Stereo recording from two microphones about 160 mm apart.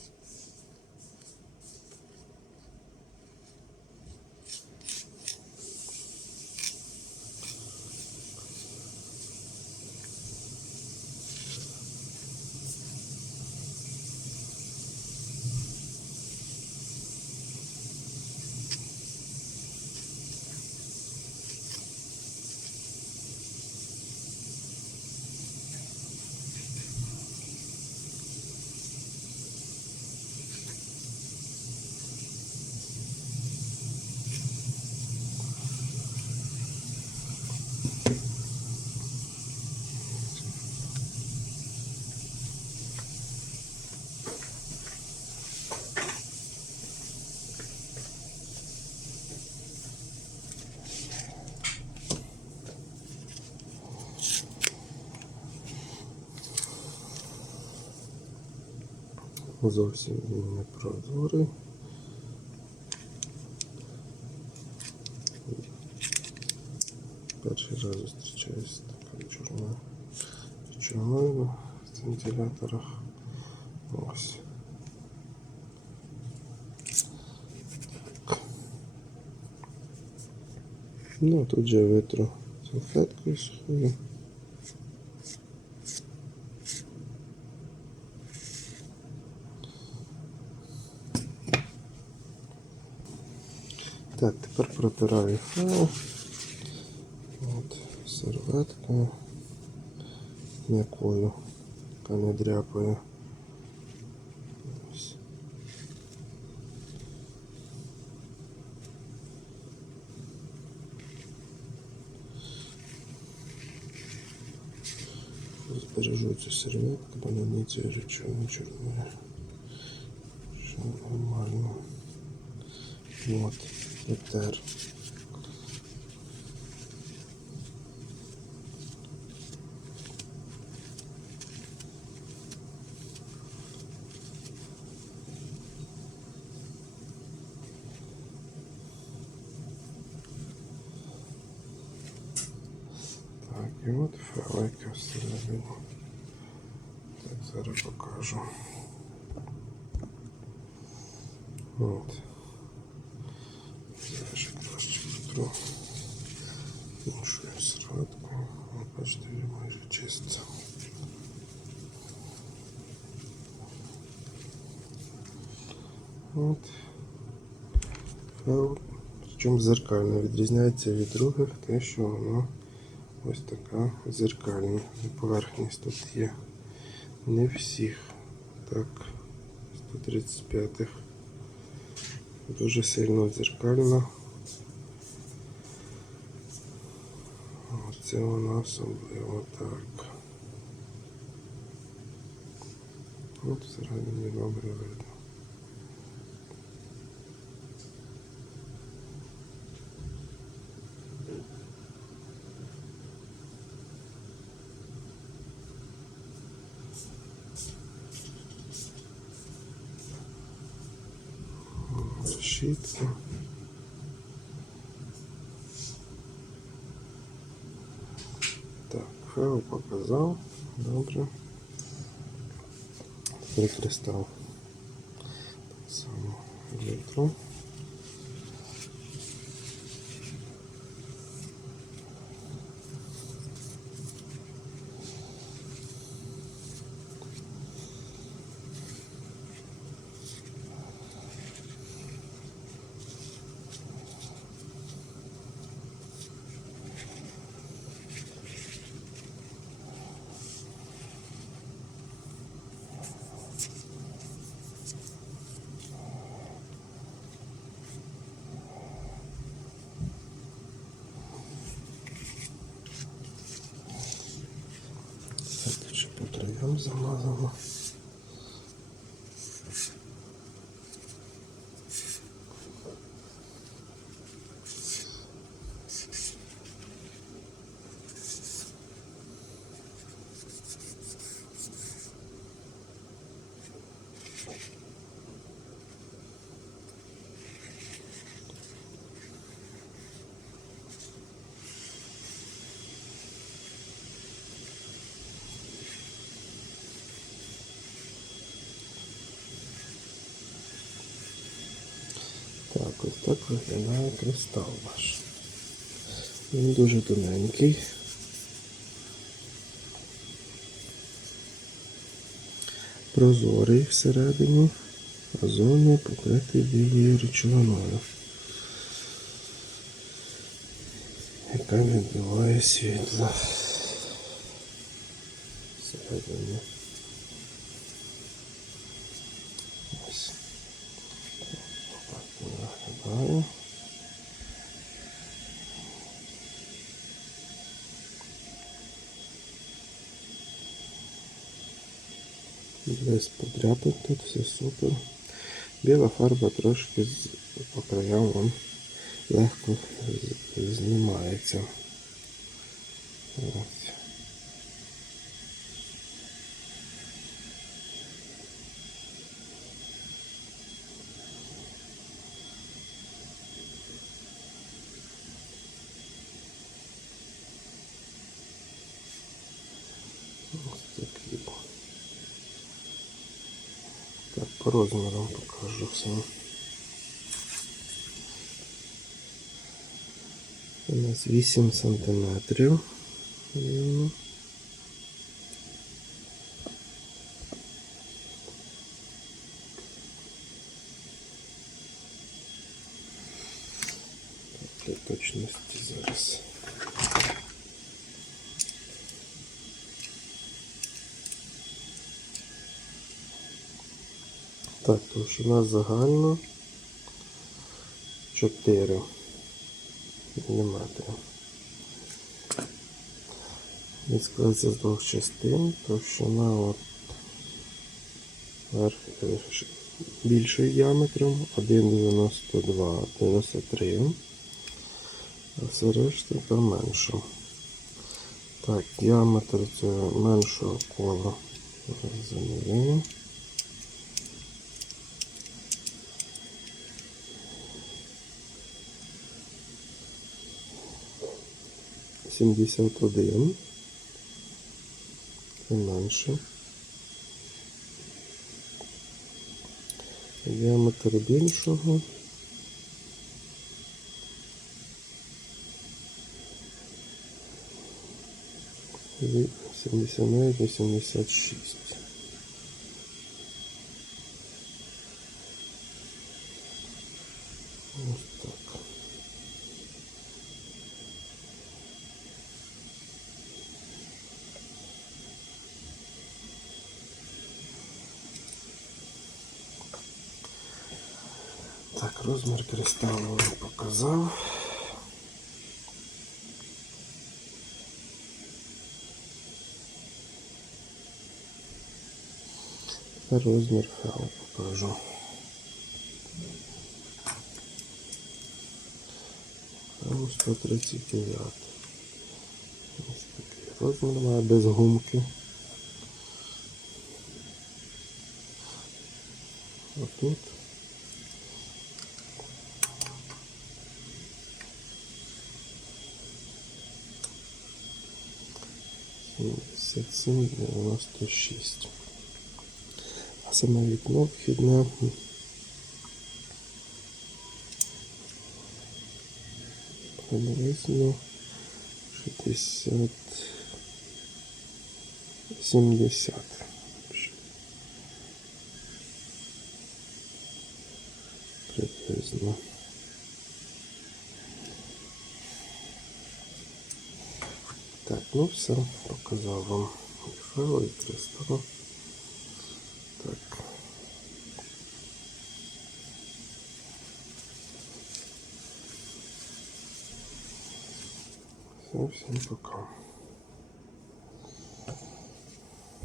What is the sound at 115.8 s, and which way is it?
Speech, 35° right (ahead or behind).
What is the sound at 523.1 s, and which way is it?
Speech, 35° right (ahead or behind).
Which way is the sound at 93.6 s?
45° left (ahead or behind).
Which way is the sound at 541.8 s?
25° right (ahead or behind).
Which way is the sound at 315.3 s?
25° right (ahead or behind).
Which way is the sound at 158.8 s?
20° right (ahead or behind).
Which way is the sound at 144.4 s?
15° left (ahead or behind).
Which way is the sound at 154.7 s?
25° right (ahead or behind).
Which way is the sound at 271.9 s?
Centre (ahead or behind).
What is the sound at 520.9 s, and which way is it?
Speech, 30° right (ahead or behind).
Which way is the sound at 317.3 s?
45° right (ahead or behind).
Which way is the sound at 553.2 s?
15° right (ahead or behind).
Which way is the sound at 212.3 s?
Centre (ahead or behind).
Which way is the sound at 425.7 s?
15° right (ahead or behind).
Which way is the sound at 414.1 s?
15° right (ahead or behind).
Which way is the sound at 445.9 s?
25° right (ahead or behind).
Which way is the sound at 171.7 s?
Centre (ahead or behind).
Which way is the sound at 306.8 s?
30° right (ahead or behind).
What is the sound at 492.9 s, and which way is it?
Speech, 25° right (ahead or behind).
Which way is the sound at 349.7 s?
25° right (ahead or behind).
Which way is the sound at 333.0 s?
5° right (ahead or behind).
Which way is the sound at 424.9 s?
15° right (ahead or behind).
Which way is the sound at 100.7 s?
35° right (ahead or behind).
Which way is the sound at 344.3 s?
25° right (ahead or behind).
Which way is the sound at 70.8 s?
25° right (ahead or behind).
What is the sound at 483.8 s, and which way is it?
Speech, 5° left (ahead or behind).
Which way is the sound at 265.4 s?
40° right (ahead or behind).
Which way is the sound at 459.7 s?
20° right (ahead or behind).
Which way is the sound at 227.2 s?
25° left (ahead or behind).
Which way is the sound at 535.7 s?
25° right (ahead or behind).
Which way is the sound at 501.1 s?
20° right (ahead or behind).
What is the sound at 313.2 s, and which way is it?
Speech, 45° right (ahead or behind).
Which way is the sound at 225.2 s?
15° right (ahead or behind).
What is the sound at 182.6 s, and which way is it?
Speech, centre (ahead or behind).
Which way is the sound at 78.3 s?
30° right (ahead or behind).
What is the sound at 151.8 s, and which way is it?
Speech, 5° right (ahead or behind).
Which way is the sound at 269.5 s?
Centre (ahead or behind).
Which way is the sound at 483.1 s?
20° left (ahead or behind).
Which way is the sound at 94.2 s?
25° left (ahead or behind).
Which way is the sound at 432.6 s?
25° right (ahead or behind).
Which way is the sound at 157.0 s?
25° right (ahead or behind).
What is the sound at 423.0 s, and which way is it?
Speech, 5° right (ahead or behind).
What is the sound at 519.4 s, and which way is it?
Speech, 5° left (ahead or behind).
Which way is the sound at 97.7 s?
35° right (ahead or behind).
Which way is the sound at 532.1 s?
20° right (ahead or behind).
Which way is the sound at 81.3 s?
40° right (ahead or behind).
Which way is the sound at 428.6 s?
10° right (ahead or behind).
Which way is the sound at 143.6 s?
5° right (ahead or behind).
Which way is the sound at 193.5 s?
Centre (ahead or behind).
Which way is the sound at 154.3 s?
10° right (ahead or behind).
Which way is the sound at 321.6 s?
35° right (ahead or behind).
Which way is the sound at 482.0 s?
25° left (ahead or behind).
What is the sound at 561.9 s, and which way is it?
Speech, 5° right (ahead or behind).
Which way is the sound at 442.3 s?
15° right (ahead or behind).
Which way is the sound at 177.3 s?
Centre (ahead or behind).